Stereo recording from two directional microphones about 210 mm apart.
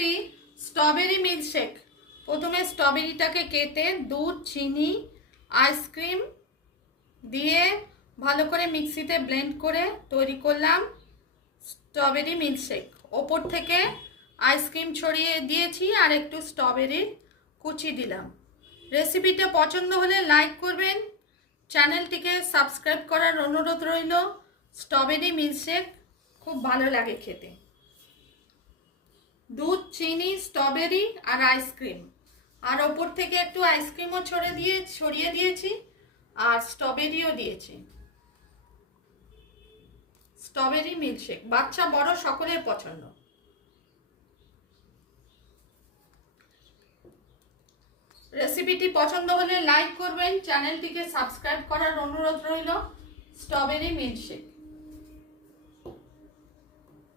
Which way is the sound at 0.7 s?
50° left (ahead or behind).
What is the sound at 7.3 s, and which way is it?
A woman's voice, 55° left (ahead or behind).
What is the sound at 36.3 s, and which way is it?
A woman's voice, 55° left (ahead or behind).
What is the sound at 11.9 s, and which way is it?
A woman's voice, 50° left (ahead or behind).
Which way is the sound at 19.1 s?
50° left (ahead or behind).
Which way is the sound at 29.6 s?
50° left (ahead or behind).